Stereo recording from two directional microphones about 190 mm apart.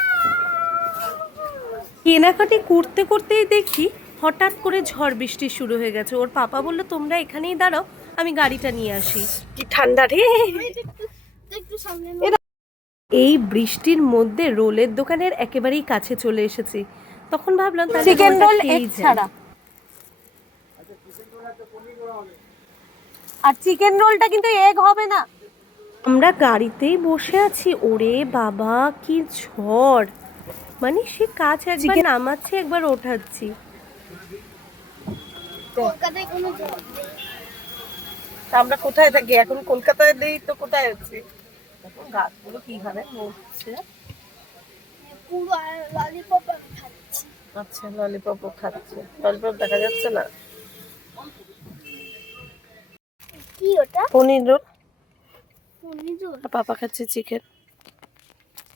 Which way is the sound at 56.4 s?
Centre (ahead or behind).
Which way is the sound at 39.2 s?
20° right (ahead or behind).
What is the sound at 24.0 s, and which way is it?
Speech, centre (ahead or behind).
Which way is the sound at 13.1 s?
5° left (ahead or behind).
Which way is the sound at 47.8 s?
5° right (ahead or behind).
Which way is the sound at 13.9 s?
5° right (ahead or behind).